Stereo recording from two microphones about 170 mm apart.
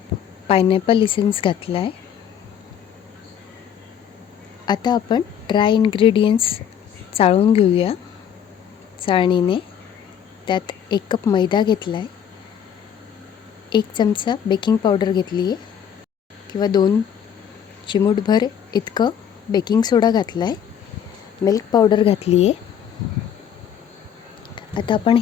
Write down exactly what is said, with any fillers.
Pineapple essence घातला आहे. आता आपण ड्राय इन्ग्रेडियंट्स चाळून घेऊया चाळणीने. त्यात एक कप मैदा घेतला आहे, एक चमचा बेकिंग पावडर घेतली आहे किंवा दोन चिमूटभर इतकं बेकिंग सोडा घातला आहे, मिल्क पावडर घातली आहे. आता आपण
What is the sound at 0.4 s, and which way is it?
A woman's voice, 35° left (ahead or behind).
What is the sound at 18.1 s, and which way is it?
A woman's voice, 25° left (ahead or behind).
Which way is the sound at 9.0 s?
30° left (ahead or behind).